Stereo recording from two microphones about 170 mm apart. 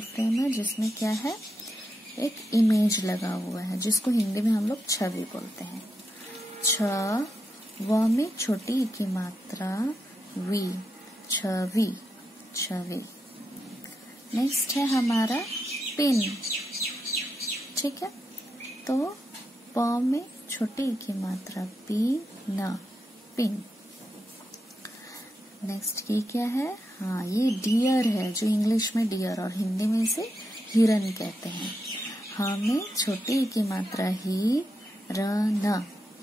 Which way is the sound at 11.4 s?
20° left (ahead or behind).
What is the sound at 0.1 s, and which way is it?
Speech, 15° left (ahead or behind).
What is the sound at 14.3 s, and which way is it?
Speech, 15° left (ahead or behind).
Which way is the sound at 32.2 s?
20° left (ahead or behind).